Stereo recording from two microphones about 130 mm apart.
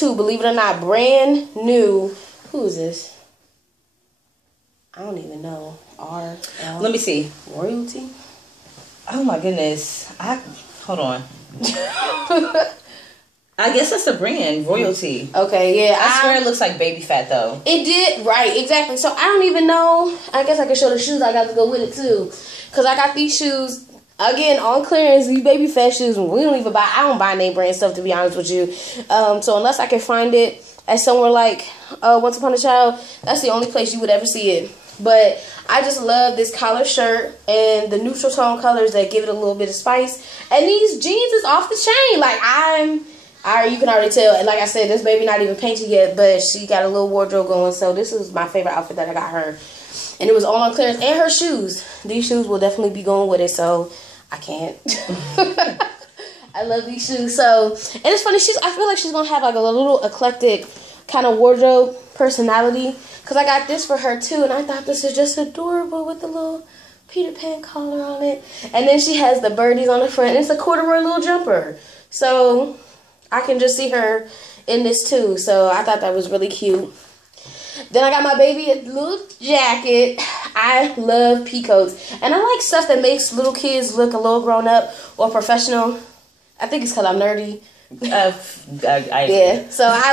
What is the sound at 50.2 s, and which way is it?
Speech, 5° left (ahead or behind).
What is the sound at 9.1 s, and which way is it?
A woman's voice, 15° left (ahead or behind).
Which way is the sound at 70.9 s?
20° left (ahead or behind).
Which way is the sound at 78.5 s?
5° left (ahead or behind).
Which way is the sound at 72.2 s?
5° left (ahead or behind).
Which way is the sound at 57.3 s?
5° left (ahead or behind).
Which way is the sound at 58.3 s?
50° left (ahead or behind).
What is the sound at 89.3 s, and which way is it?
Speech, 5° right (ahead or behind).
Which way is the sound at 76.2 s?
5° left (ahead or behind).